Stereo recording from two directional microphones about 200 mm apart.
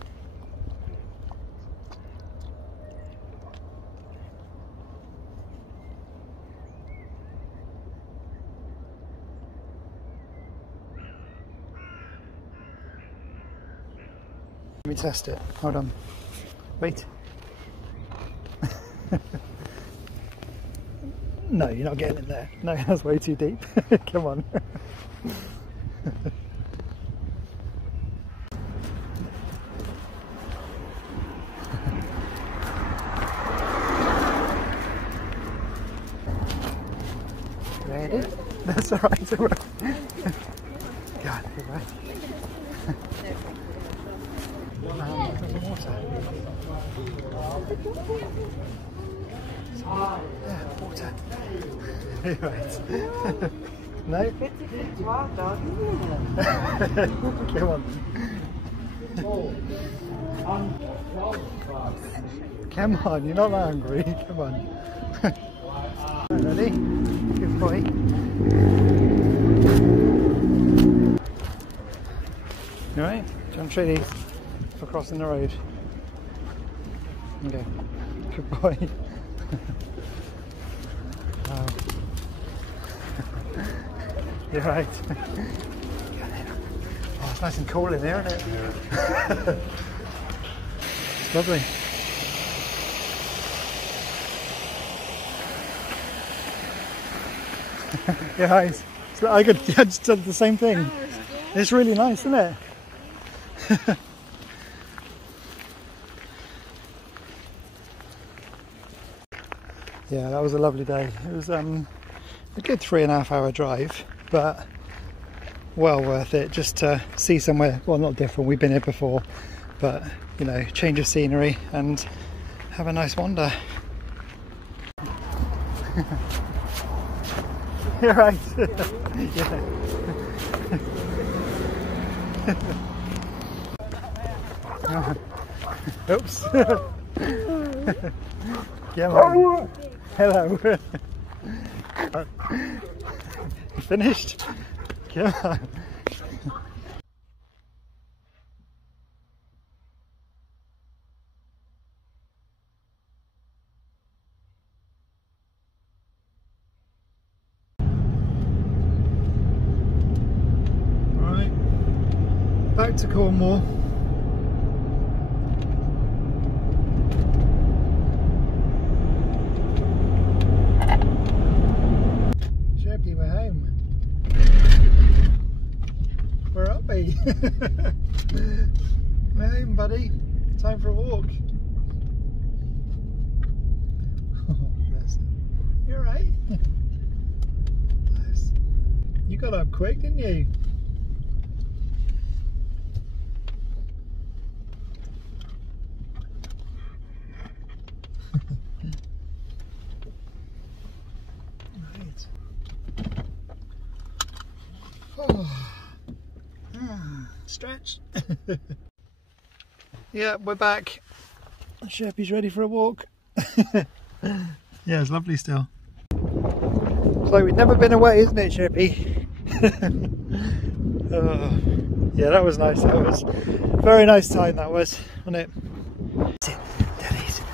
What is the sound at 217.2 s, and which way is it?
Speech, 5° right (ahead or behind).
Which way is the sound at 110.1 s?
5° right (ahead or behind).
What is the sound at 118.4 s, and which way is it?
Speech, centre (ahead or behind).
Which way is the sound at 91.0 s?
55° right (ahead or behind).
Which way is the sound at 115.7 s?
Centre (ahead or behind).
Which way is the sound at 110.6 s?
25° right (ahead or behind).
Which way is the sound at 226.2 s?
10° right (ahead or behind).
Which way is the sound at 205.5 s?
20° left (ahead or behind).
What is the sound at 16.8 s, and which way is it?
Speech, 10° right (ahead or behind).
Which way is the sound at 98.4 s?
Centre (ahead or behind).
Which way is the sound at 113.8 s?
Centre (ahead or behind).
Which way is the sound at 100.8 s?
40° right (ahead or behind).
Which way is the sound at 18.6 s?
15° right (ahead or behind).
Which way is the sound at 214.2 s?
15° left (ahead or behind).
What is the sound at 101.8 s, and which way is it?
Speech, 25° right (ahead or behind).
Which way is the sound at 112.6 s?
Centre (ahead or behind).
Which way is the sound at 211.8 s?
40° right (ahead or behind).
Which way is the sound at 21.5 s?
10° right (ahead or behind).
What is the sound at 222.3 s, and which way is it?
Speech, 15° right (ahead or behind).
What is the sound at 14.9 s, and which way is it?
Speech, 20° right (ahead or behind).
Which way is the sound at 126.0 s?
Centre (ahead or behind).